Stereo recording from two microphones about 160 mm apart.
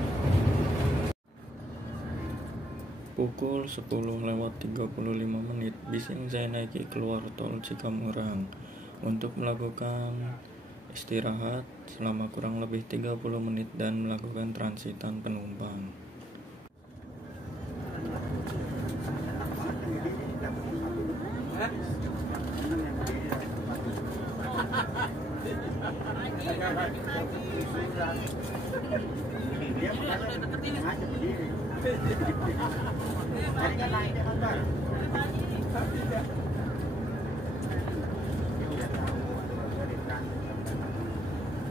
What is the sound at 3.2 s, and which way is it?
Speech, 55° right (ahead or behind).